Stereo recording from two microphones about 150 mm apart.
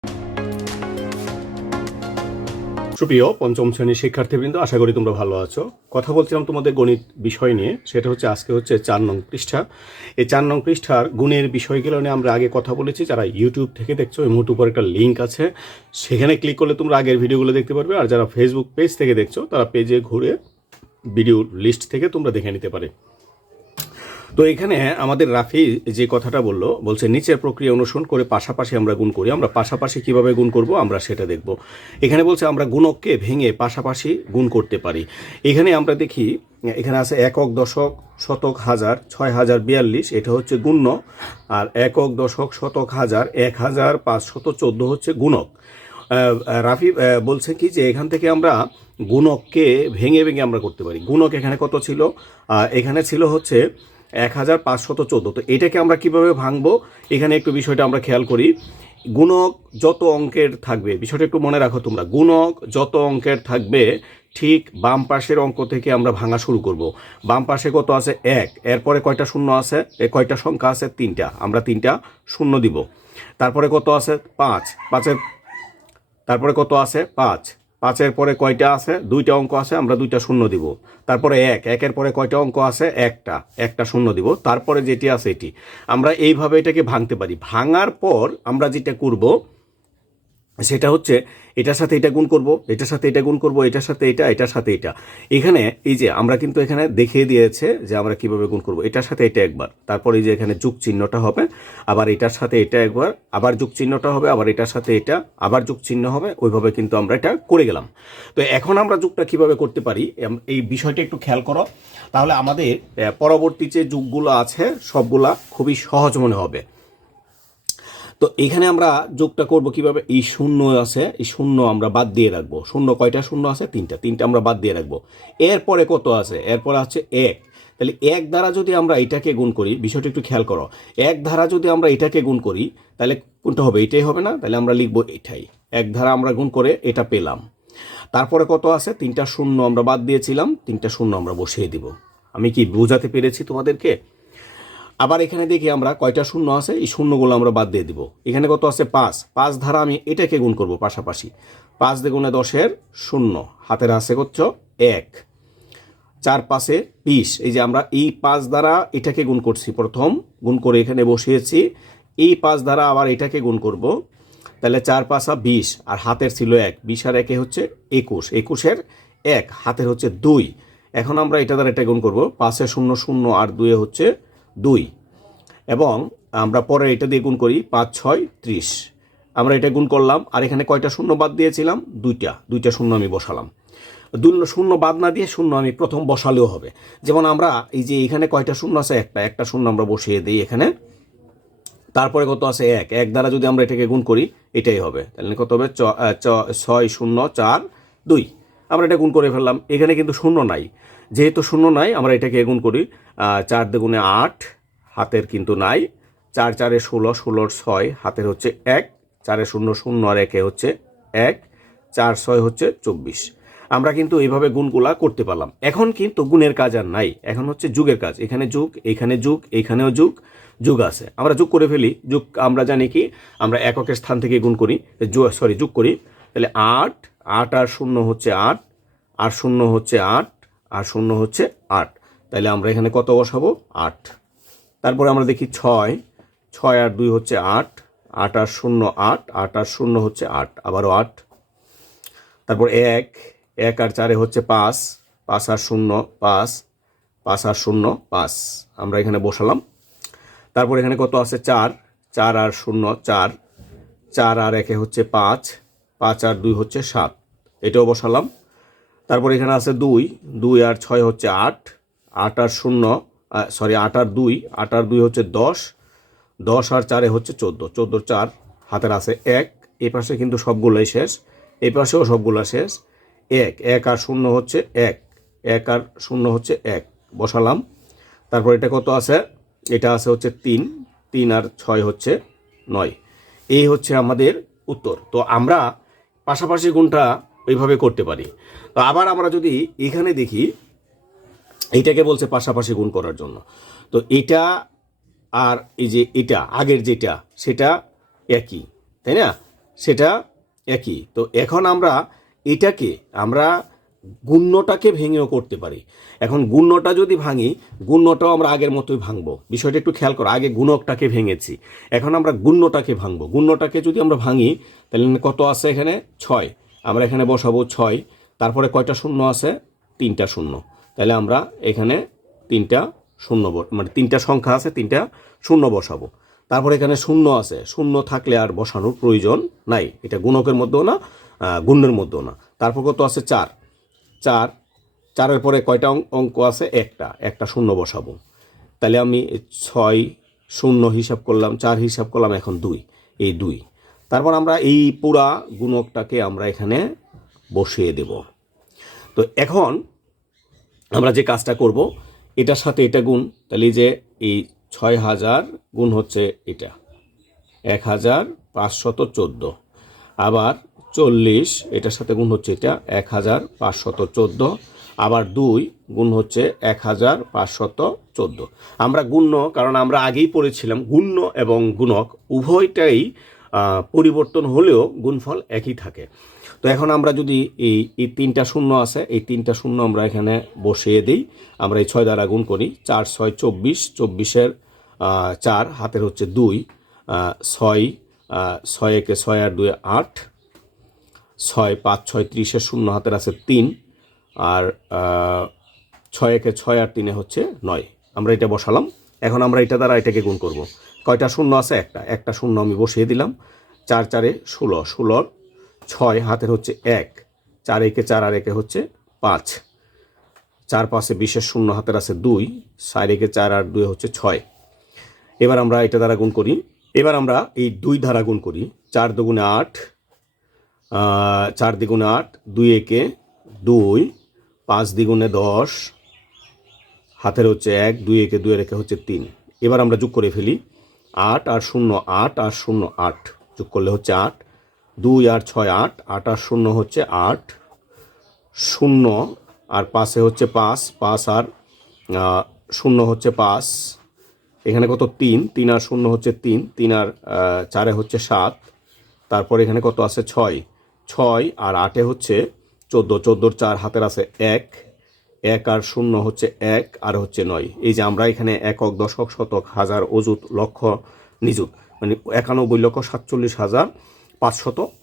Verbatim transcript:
সুপ্রিয় পঞ্চম শ্রেণীর শিক্ষার্থীবৃন্দ, আশা করি তোমরা ভালো আছো। কথা বলছিলাম তোমাদের গণিত বিষয় নিয়ে, সেটা হচ্ছে আজকে হচ্ছে চার নং পৃষ্ঠা। এই চার নং পৃষ্ঠার গুণের বিষয়গুলো নিয়ে আমরা আগে কথা বলেছি। যারা ইউটিউব থেকে দেখছো, এই মুহূর্তে উপর একটা লিঙ্ক আছে, সেখানে ক্লিক করলে তোমরা আগের ভিডিওগুলো দেখতে পারবে। আর যারা ফেসবুক পেজ থেকে দেখছো, তারা পেজে ঘুরে ভিডিওর লিস্ট থেকে তোমরা দেখে নিতে পারে। তো এখানে আমাদের রাফি যে কথাটা বললো, বলছে নিচের প্রক্রিয়া অনুসরণ করে পাশাপাশি আমরা গুণ করি। আমরা পাশাপাশি কিভাবে গুণ করব আমরা সেটা দেখব। এখানে বলছে আমরা গুণককে ভেঙে পাশাপাশি গুণ করতে পারি। এখানে আমরা দেখি, এখানে আছে একক, দশক, শতক, হাজার, ছয় হাজার বিয়াল্লিশ, এটা হচ্ছে গুণ্য। আর একক, দশক, শতক, হাজার, এক হাজার পাঁচশত চোদ্দো হচ্ছে গুণক। রাফি বলছে কি যে এখান থেকে আমরা গুণককে ভেঙে ভেঙে আমরা করতে পারি। গুণক এখানে কত ছিল? এখানে ছিল হচ্ছে এক হাজার পাঁচশত চোদ্দো। তো এটাকে আমরা কিভাবে ভাঙবো, এখানে একটু বিষয়টা আমরা খেয়াল করি। গুণক যত অঙ্কের থাকবে, বিষয়টা একটু মনে রাখো তোমরা, গুণক যত অঙ্কের থাকবে ঠিক বাম পাশের অঙ্ক থেকে আমরা ভাঙা শুরু করব। বাম পাশে কত আছে? এক। এরপরে কয়টা শূন্য আছে? এ কয়টা সংখ্যা আছে? তিনটা। আমরা তিনটা শূন্য দিব। তারপরে কত আছে? পাঁচ। পাঁচের তারপরে কত আছে? পাঁচ। পাঁচের পরে কয়টা আছে? দুইটা অঙ্ক আছে, আমরা দুইটা শূন্য দিব। তারপরে এক। একের পরে কয়টা অঙ্ক আছে? একটা। একটা শূন্য দিব। তারপরে যেটি আছে এটি। আমরা এইভাবে এটাকে ভাঙতে পারি। ভাঙার পর আমরা যেটা করব সেটা হচ্ছে এটার সাথে এটা গুণ করব, এটার সাথে এটা গুণ করব, এটার সাথে এটা, এটার সাথে এটা। এখানে এই যে আমরা কিন্তু এখানে দেখিয়ে দিয়েছে যে আমরা কিভাবে গুণ করব। এটার সাথে এটা একবার, তারপরে এই যে এখানে যোগ চিহ্নটা হবে, আবার এটার সাথে এটা একবার, আবার যোগ চিহ্নটা হবে, আবার এটার সাথে এটা, আবার যোগ চিহ্ন হবে। ওইভাবে কিন্তু আমরা এটা করে গেলাম। তো এখন আমরা যোগটা কিভাবে করতে পারি এই বিষয়টা একটু খেয়াল করো, তাহলে আমাদের পরবর্তী যে যোগগুলো আছে সবগুলা খুবই সহজ মনে হবে। তো এখানে আমরা যোগটা করব কিভাবে? এই শূন্য আছে, এই শূন্য আমরা বাদ দিয়ে রাখবো। শূন্য কয়টা শূন্য আছে? তিনটা। তিনটা আমরা বাদ দিয়ে রাখবো। এরপরে কত আছে? এরপরে আছে এক। তাহলে এক দ্বারা যদি আমরা এটাকে গুণ করি, বিষয়টা একটু খেয়াল করো, এক ধারা যদি আমরা এটাকে গুণ করি তাহলে কোনটা হবে? এটাই হবে না? তাহলে আমরা লিখবো এটাই। এক ধারা আমরা গুণ করে এটা পেলাম। তারপরে কত আছে? তিনটা শূন্য আমরা বাদ দিয়েছিলাম, তিনটা শূন্য আমরা বসিয়ে দিব। আমি কি বোঝাতে পেরেছি তোমাদেরকে? আবার এখানে দেখি আমরা কয়টা শূন্য আছে, এই শূন্যগুলো আমরা বাদ দিয়ে দিব। এখানে কত আছে? পাঁচ। পাঁচ ধারা আমি এটাকে গুণ করব পাশাপাশি। পাঁচ দ্বিগুণে দশের শূন্য, হাতের আছে কত? এক। চার পাঁচে বিশ। এই যে আমরা এই পাঁচ দ্বারা এটাকে গুণ করছি, প্রথম গুণ করে এখানে বসিয়েছি। এই পাঁচ দ্বারা আবার এটাকে গুণ করব, তাহলে চার পাঁচা বিশ, আর হাতের ছিল এক। বিশ আর একে হচ্ছে একুশ। একুশের এক, হাতের হচ্ছে দুই। এখন আমরা এটা দ্বারা এটা গুণ করব, পাঁচে শূন্য শূন্য আর দুয়ে হচ্ছে দুই। এবং আমরা পরে এটা দিয়ে গুণ করি, পাঁচ ছয় ত্রিশ। আমরা এটা গুণ করলাম, আর এখানে কয়টা শূন্য বাদ দিয়েছিলাম? দুইটা। দুইটা শূন্য আমি বসালাম। দুই শূন্য বাদ না দিয়ে শূন্য আমি প্রথম বসালেও হবে। যেমন আমরা এই যে এখানে কয়টা শূন্য আছে? একটা। একটা শূন্য আমরা বসিয়ে দিই এখানে। তারপরে কত আছে? এক। এক দ্বারা যদি আমরা এটাকে গুণ করি এটাই হবে। তাহলে কত হবে? ছয় শূন্য চার দুই। আমরা এটা গুণ করে ফেললাম। এখানে কিন্তু শূন্য নাই, যেহেতু শূন্য নাই আমরা এটাকে গুণ করি। চার দুগুণে আট, হাতের কিন্তু নাই। চার চারে ষোলো, ষোলোর ছয়, হাতের হচ্ছে এক। চারে শূন্য শূন্য আর একে হচ্ছে এক। চার ছয় হচ্ছে চব্বিশ। আমরা কিন্তু এইভাবে গুণগুলা করতে পারলাম। এখন কিন্তু গুণের কাজ আর নাই, এখন হচ্ছে যুগের কাজ। এখানে যুগ, এখানে যুগ, এখানেও যুগ, যুগ আছে। আমরা যোগ করে ফেলি। যুগ আমরা জানি কি, আমরা এককের স্থান থেকে গুণ করি, সরি যোগ করি। তাহলে আট, আট আর শূন্য হচ্ছে আট, আর শূন্য হচ্ছে আট, আর শূন্য হচ্ছে আট। তাহলে আমরা এখানে কত বসাবো? আট। তারপরে আমরা দেখি ছয়, ছয় আর দুই হচ্ছে আট, আট আর শূন্য আট, আট আর শূন্য হচ্ছে আট, আবারও আট। তারপর এক, এক আর চারে হচ্ছে পাঁচ, পাঁচ আর শূন্য পাঁচ, পাঁচ আর শূন্য পাঁচ, আমরা এখানে বসালাম। তারপর এখানে কত আছে চার, চার আর শূন্য চার, চার আর একে হচ্ছে পাঁচ, পাঁচ আর দুই হচ্ছে সাত, এটাও বসালাম। তারপর এখানে আছে দুই, দুই আর ছয় হচ্ছে আট, আট আর শূন্য সরি আট আর দুই, আট আর দুই হচ্ছে দশ, দশ আর চারে হচ্ছে চোদ্দো, চোদ্দোর চার, হাতের আছে এক, এই পাশে কিন্তু সবগুলোই শেষ, এই পাশেও সবগুলো শেষ। এক, এক আর শূন্য হচ্ছে এক, এক আর শূন্য হচ্ছে এক, বসালাম। তারপর এটা কত আছে, এটা আছে হচ্ছে তিন, তিন আর ছয় হচ্ছে নয়। এই হচ্ছে আমাদের উত্তর। তো আমরা পাশাপাশি গুণটা ওইভাবে করতে পারি। তো আবার আমরা যদি এখানে দেখি, এইটাকে বলছে পাশাপাশি গুণ করার জন্য। তো এটা আর এই যে এটা আগের যেটা সেটা একই, তাই না, সেটা একই। তো এখন আমরা এটাকে আমরা গুণ্যটাকে ভেঙেও করতে পারি। এখন গুণ্যটা যদি ভাঙি, গুণ্যটাও আমরা আগের মতোই ভাঙবো। বিষয়টা একটু খেয়াল করো, আগে গুণকটাকে ভেঙেছি, এখন আমরা গুণ্যটাকে ভাঙবো। গুণ্যটাকে যদি আমরা ভাঙি তাহলে কত আছে এখানে ছয়, আমরা এখানে বসাবো ছয়। তারপরে কয়টা শূন্য আছে, তিনটা শূন্য, তাহলে আমরা এখানে তিনটা শূন্য মানে তিনটা সংখ্যা আছে, তিনটা শূন্য বসাবো। তারপরে এখানে শূন্য আছে, শূন্য থাকলে আর বসানোর প্রয়োজন নাই, এটা গুণকের মধ্যেও না গুণ্যের মধ্যেও না। তারপর কত আছে চার, চার, চারের পরে কয়টা অঙ্ক আছে, একটা, একটা শূন্য বসাবো। তাহলে আমি ছয় শূন্য হিসাব করলাম, চার হিসাব করলাম, এখন দুই, এই দুই। তারপর আমরা এই পুরা গুণকটাকে আমরা এখানে বসিয়ে দেব। তো এখন আমরা যে কাজটা করব, এটার সাথে এটা গুণ, তাহলে যে এই ছয় হাজার গুণ হচ্ছে এটা এক হাজার পাঁচশত চোদ্দো, আবার চল্লিশ এটার সাথে গুণ হচ্ছে এটা এক হাজার পাঁচশত চোদ্দো, আবার দুই গুণ হচ্ছে এক হাজার পাঁচশত চোদ্দো। আমরা গুণ্য, কারণ আমরা আগেই পড়েছিলাম গুণ্য এবং গুণক উভয়টাই পরিবর্তন হলেও গুণফল একই থাকে। তো এখন আমরা যদি এই এই তিনটা শূন্য আছে, এই তিনটা শূন্য আমরা এখানে বসিয়ে দিই। আমরা এই ছয় দ্বারা গুণ করি, চার ছয় চব্বিশ, চব্বিশের চার, হাতের হচ্ছে দুই, ছয় ছয় একে ছয় আর দুই আট, ছয় পাঁচ ছয় ত্রিশের শূন্য, হাতের আছে তিন, আর ছয় একে ছয় আর তিনে হচ্ছে নয়, আমরা এটা বসালাম। এখন আমরা এটা দ্বারা এটাকে গুণ করব। কয়টা শূন্য আছে, একটা, একটা শূন্য আমি বসিয়ে দিলাম। চার চারে ষোলো, ষোলোর ছয়, হাতের হচ্ছে এক, চার একে চার আর একে হচ্ছে পাঁচ, চার পাঁচে বিশের শূন্য, হাতের আছে দুই, চার একে চার আর দুই হচ্ছে ছয়। এবার আমরা এটা দ্বারা গুণ করি, এবার আমরা এই দুই দ্বারা গুণ করি। চার দুগুণে আট, চার দ্বিগুণে আট, দুই একে দুই, পাঁচ দ্বিগুণে দশ, হাতের হচ্ছে এক, দুই একে দুই একে হচ্ছে তিন। এবার আমরা যোগ করে ফেলি, আট আর শূন্য আট, আর শূন্য আট, যোগ করলে হচ্ছে আট, দুই আর ছয় আট, আট আর শূন্য হচ্ছে আট, শূন্য আর পাঁচে হচ্ছে পাঁচ, পাঁচ আর শূন্য হচ্ছে পাঁচ, এখানে কত তিন, তিন আর শূন্য হচ্ছে তিন, তিন আর চারে হচ্ছে সাত। তারপর এখানে কত আছে ছয়, ছয় আর আটে হচ্ছে চোদ্দো, চোদ্দোর চার, হাতের আছে এক, এক আর শূন্য হচ্ছে এক, আর হচ্ছে নয়। এই যে আমরা এখানে একক দশক শতক হাজার অযুত লক্ষ নিযুত মানে একানব্বই লক্ষ সাতচল্লিশ হাজার পাঁচশত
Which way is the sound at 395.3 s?
35° left (ahead or behind).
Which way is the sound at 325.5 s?
20° left (ahead or behind).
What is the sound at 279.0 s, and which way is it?
Speech, 20° left (ahead or behind).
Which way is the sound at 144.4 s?
25° left (ahead or behind).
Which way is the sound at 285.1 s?
Centre (ahead or behind).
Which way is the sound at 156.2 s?
25° left (ahead or behind).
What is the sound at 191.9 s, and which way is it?
A man's voice, 25° left (ahead or behind).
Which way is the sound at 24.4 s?
10° left (ahead or behind).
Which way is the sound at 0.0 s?
Centre (ahead or behind).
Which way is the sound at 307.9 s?
35° left (ahead or behind).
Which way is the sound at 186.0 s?
30° left (ahead or behind).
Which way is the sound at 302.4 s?
25° left (ahead or behind).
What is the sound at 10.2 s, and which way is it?
Speech, 5° left (ahead or behind).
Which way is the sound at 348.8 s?
25° left (ahead or behind).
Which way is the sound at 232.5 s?
30° left (ahead or behind).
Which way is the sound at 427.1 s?
25° left (ahead or behind).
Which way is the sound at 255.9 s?
25° left (ahead or behind).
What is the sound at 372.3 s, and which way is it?
Speech, 5° left (ahead or behind).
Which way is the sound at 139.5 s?
30° left (ahead or behind).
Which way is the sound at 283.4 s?
25° left (ahead or behind).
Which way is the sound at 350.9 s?
5° left (ahead or behind).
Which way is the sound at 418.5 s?
25° left (ahead or behind).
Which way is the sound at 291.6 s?
25° left (ahead or behind).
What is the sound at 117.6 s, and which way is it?
Speech, 25° left (ahead or behind).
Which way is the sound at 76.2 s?
10° left (ahead or behind).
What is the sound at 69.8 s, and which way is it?
Speech, 10° left (ahead or behind).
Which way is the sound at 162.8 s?
25° left (ahead or behind).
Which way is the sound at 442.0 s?
25° left (ahead or behind).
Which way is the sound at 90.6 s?
15° left (ahead or behind).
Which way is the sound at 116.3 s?
15° left (ahead or behind).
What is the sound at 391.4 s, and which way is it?
Speech, 30° left (ahead or behind).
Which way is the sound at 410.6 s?
25° left (ahead or behind).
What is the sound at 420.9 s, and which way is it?
Speech, 25° left (ahead or behind).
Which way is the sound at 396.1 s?
30° left (ahead or behind).